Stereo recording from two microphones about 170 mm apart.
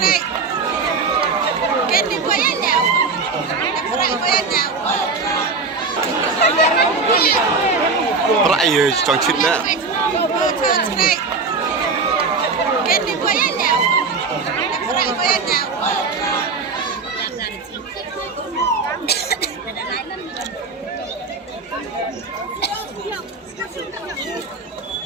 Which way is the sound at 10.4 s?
55° left (ahead or behind).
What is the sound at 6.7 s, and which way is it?
Chatter, 65° left (ahead or behind).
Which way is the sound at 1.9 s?
55° left (ahead or behind).